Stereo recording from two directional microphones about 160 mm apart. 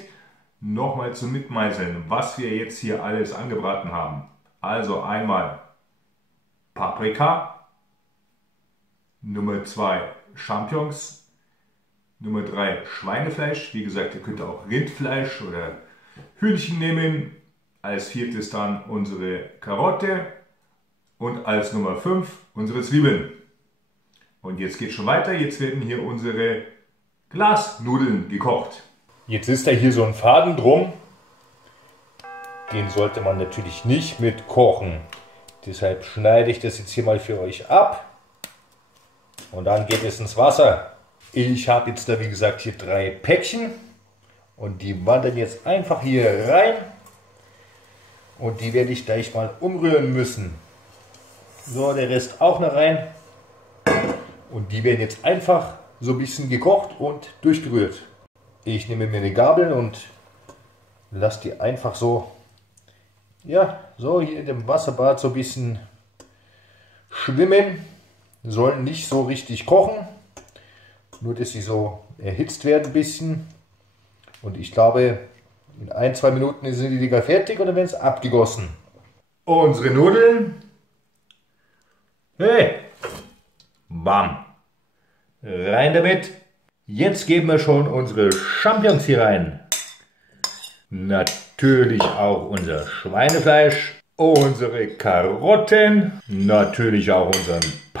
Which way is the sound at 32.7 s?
40° left (ahead or behind).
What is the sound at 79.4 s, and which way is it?
Speech, 10° right (ahead or behind).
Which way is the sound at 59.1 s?
45° left (ahead or behind).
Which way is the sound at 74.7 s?
45° left (ahead or behind).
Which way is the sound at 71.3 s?
40° left (ahead or behind).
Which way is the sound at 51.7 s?
50° left (ahead or behind).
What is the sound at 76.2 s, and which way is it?
Speech, 40° left (ahead or behind).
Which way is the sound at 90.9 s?
5° left (ahead or behind).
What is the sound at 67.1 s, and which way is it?
Speech, 45° left (ahead or behind).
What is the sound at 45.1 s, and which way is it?
Speech, 45° left (ahead or behind).